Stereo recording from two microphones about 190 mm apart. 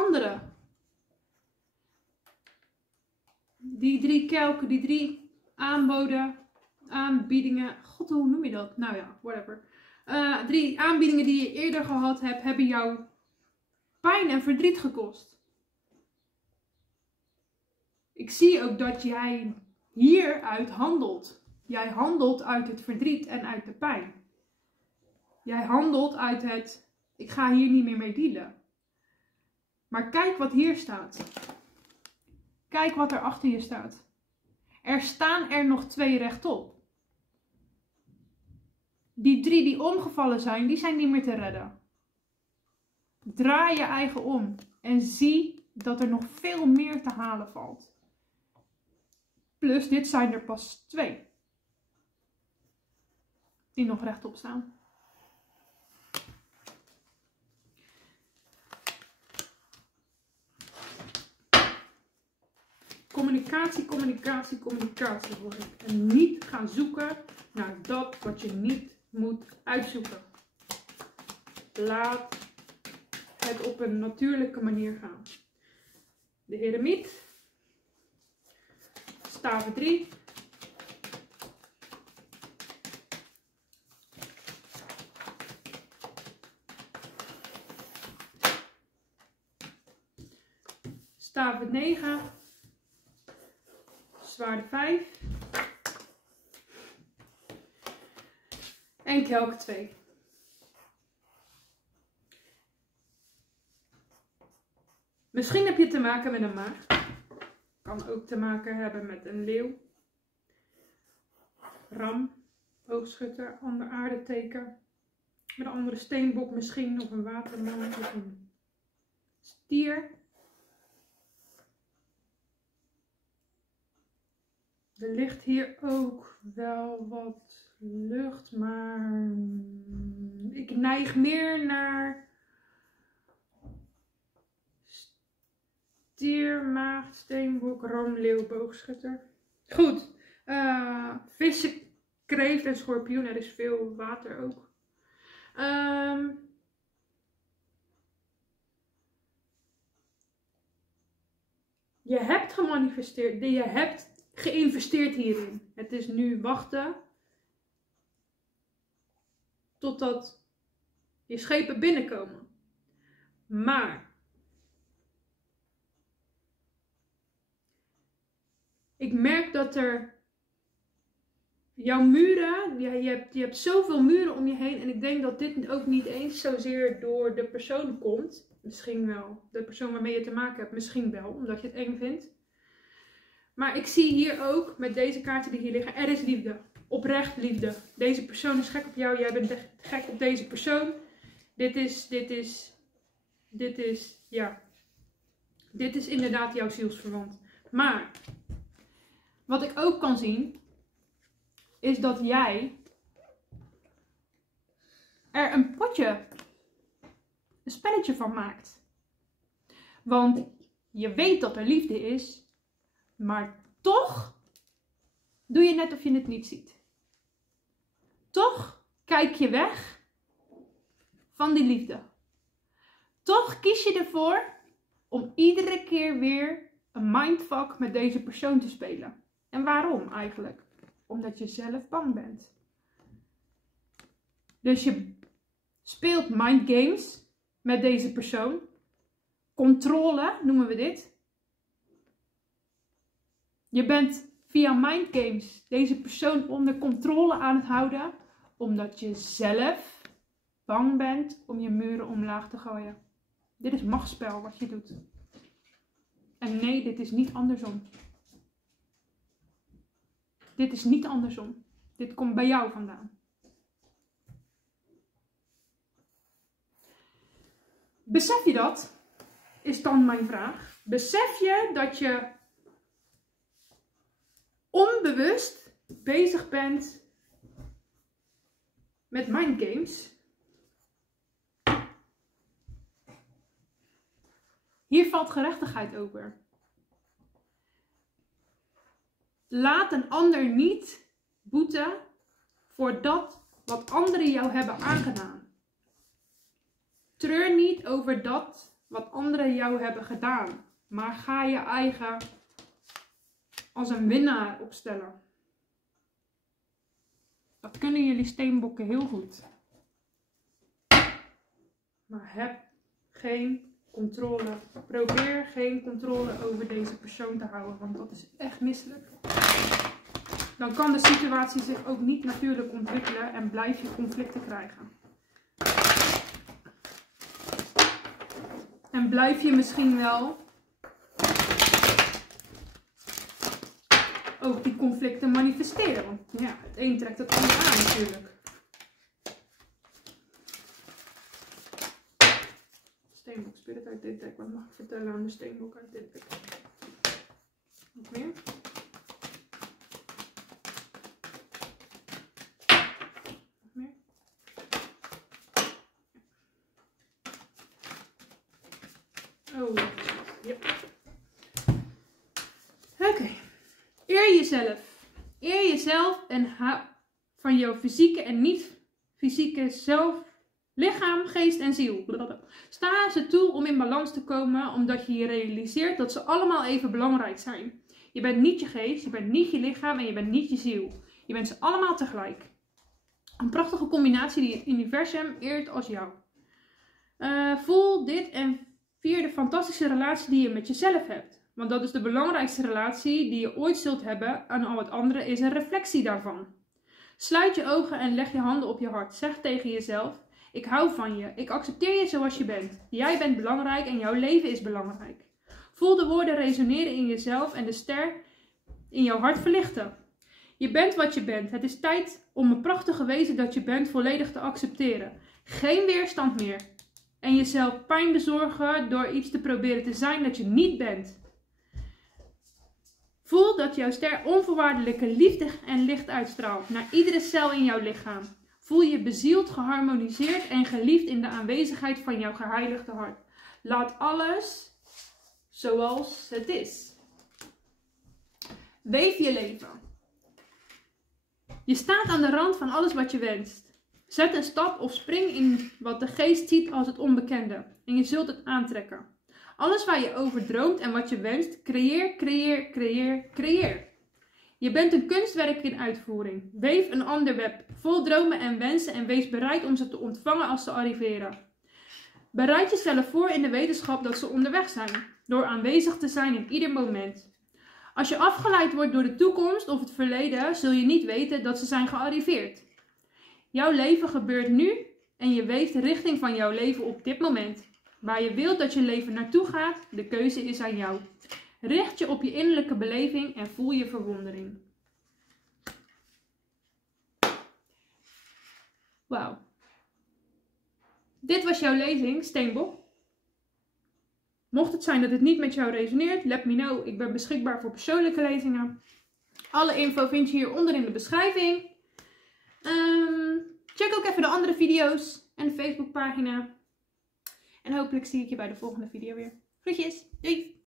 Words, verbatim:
andere. Die drie kelken, die drie aanboden, aanbiedingen. God, hoe noem je dat? Nou ja, whatever. Uh, drie aanbiedingen die je eerder gehad hebt, hebben jou pijn en verdriet gekost. Ik zie ook dat jij hieruit handelt. Jij handelt uit het verdriet en uit de pijn. Jij handelt uit het, ik ga hier niet meer mee dealen. Maar kijk wat hier staat. Kijk wat er achter je staat. Er staan er nog twee rechtop. Die drie die omgevallen zijn, die zijn niet meer te redden. Draai je eigen om en zie dat er nog veel meer te halen valt. Plus, dit zijn er pas twee. Die nog rechtop staan. Communicatie, communicatie, communicatie hoor ik. En niet gaan zoeken naar dat wat je niet moet uitzoeken. Laat het op een natuurlijke manier gaan. De Heremiet. Staven drie. Staven negen. Zwaarden vijf. En kelk twee. Misschien heb je te maken met een maag. Kan ook te maken hebben met een leeuw. Ram. Boogschutter. Ander aardeteken. Met een andere steenbok misschien. Of een waterman. Of een stier. Er ligt hier ook wel wat lucht, maar ik neig meer naar stier, maagd, steenbok, ram, leeuw, boogschutter. Goed, uh, vissen, kreeft en schorpioen, er is veel water ook. Um, je hebt gemanifesteerd, je hebt geïnvesteerd hierin. Het is nu wachten totdat je schepen binnenkomen. Maar ik merk dat er jouw muren, ja, je, hebt, je hebt zoveel muren om je heen en ik denk dat dit ook niet eens zozeer door de persoon komt. Misschien wel, de persoon waarmee je te maken hebt, misschien wel, omdat je het eng vindt. Maar ik zie hier ook, met deze kaarten die hier liggen, er is liefde. Oprecht liefde. Deze persoon is gek op jou, jij bent gek op deze persoon. Dit is, dit is, dit is, ja. Dit is inderdaad jouw zielsverwant. Maar, wat ik ook kan zien, is dat jij er een potje, een spelletje van maakt. Want je weet dat er liefde is. Maar toch doe je net of je het niet ziet. Toch kijk je weg van die liefde. Toch kies je ervoor om iedere keer weer een mindfuck met deze persoon te spelen. En waarom eigenlijk? Omdat je zelf bang bent. Dus je speelt mindgames met deze persoon. Controle noemen we dit. Je bent via mindgames deze persoon onder controle aan het houden. Omdat je zelf bang bent om je muren omlaag te gooien. Dit is machtsspel wat je doet. En nee, dit is niet andersom. Dit is niet andersom. Dit komt bij jou vandaan. Besef je dat? Is dan mijn vraag. Besef je dat je onbewust bezig bent met mindgames? Hier valt gerechtigheid over. Laat een ander niet boeten voor dat wat anderen jou hebben aangedaan. Treur niet over dat wat anderen jou hebben gedaan. Maar ga je eigen als een winnaar opstellen. Dat kunnen jullie steenbokken heel goed. Maar heb geen controle. Probeer geen controle over deze persoon te houden. Want dat is echt misselijk. Dan kan de situatie zich ook niet natuurlijk ontwikkelen. En blijf je conflicten krijgen. En blijf je misschien wel ook die conflicten manifesteren. Want ja, het een trekt het ander aan natuurlijk. Steenbok Spirit uit dit deck. Wat mag ik vertellen aan de steenbok uit dit deck? Nog meer? Nog meer? Oh, ja. Oké. Okay. Eer jezelf. Eer jezelf en ha van jouw fysieke en niet-fysieke zelf, lichaam, geest en ziel. Sta ze toe om in balans te komen, omdat je je realiseert dat ze allemaal even belangrijk zijn. Je bent niet je geest, je bent niet je lichaam en je bent niet je ziel. Je bent ze allemaal tegelijk. Een prachtige combinatie die het universum eert als jou. Uh, voel dit en vier de fantastische relatie die je met jezelf hebt. Want dat is de belangrijkste relatie die je ooit zult hebben en al het andere is een reflectie daarvan. Sluit je ogen en leg je handen op je hart. Zeg tegen jezelf, ik hou van je. Ik accepteer je zoals je bent. Jij bent belangrijk en jouw leven is belangrijk. Voel de woorden resoneren in jezelf en de ster in jouw hart verlichten. Je bent wat je bent. Het is tijd om het prachtige wezen dat je bent volledig te accepteren. Geen weerstand meer. En jezelf pijn bezorgen door iets te proberen te zijn dat je niet bent. Voel dat jouw ster onvoorwaardelijke liefde en licht uitstraalt naar iedere cel in jouw lichaam. Voel je bezield, geharmoniseerd en geliefd in de aanwezigheid van jouw geheiligde hart. Laat alles zoals het is. Weef je leven. Je staat aan de rand van alles wat je wenst. Zet een stap of spring in wat de geest ziet als het onbekende. En je zult het aantrekken. Alles waar je over droomt en wat je wenst, creëer, creëer, creëer, creëer. Je bent een kunstwerk in uitvoering. Weef een ander web, vol dromen en wensen en wees bereid om ze te ontvangen als ze arriveren. Bereid jezelf voor in de wetenschap dat ze onderweg zijn, door aanwezig te zijn in ieder moment. Als je afgeleid wordt door de toekomst of het verleden, zul je niet weten dat ze zijn gearriveerd. Jouw leven gebeurt nu en je weeft de richting van jouw leven op dit moment. Waar je wilt dat je leven naartoe gaat, de keuze is aan jou. Richt je op je innerlijke beleving en voel je verwondering. Wauw. Dit was jouw lezing, Steenbok. Mocht het zijn dat het niet met jou resoneert, let me know. Ik ben beschikbaar voor persoonlijke lezingen. Alle info vind je hieronder in de beschrijving. Um, check ook even de andere video's en de Facebookpagina. En hopelijk zie ik je bij de volgende video weer. Groetjes, doei!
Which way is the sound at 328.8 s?
15° right (ahead or behind).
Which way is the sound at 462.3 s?
5° right (ahead or behind).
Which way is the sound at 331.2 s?
15° right (ahead or behind).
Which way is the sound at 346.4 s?
10° right (ahead or behind).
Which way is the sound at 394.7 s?
5° right (ahead or behind).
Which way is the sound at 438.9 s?
15° right (ahead or behind).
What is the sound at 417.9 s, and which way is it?
A woman's voice, 5° right (ahead or behind).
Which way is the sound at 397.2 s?
5° right (ahead or behind).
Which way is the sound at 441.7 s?
5° right (ahead or behind).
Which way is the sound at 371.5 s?
5° right (ahead or behind).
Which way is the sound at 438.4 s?
15° right (ahead or behind).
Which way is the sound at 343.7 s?
15° right (ahead or behind).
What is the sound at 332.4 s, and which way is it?
Crumpling, 20° right (ahead or behind).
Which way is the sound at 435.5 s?
10° right (ahead or behind).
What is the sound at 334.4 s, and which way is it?
A woman's voice, 15° right (ahead or behind).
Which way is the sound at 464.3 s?
5° right (ahead or behind).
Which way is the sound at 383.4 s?
5° right (ahead or behind).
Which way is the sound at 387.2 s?
5° right (ahead or behind).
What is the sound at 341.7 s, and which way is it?
Typewriter, 10° right (ahead or behind).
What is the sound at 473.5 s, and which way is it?
A woman's voice, 5° right (ahead or behind).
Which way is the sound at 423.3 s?
5° right (ahead or behind).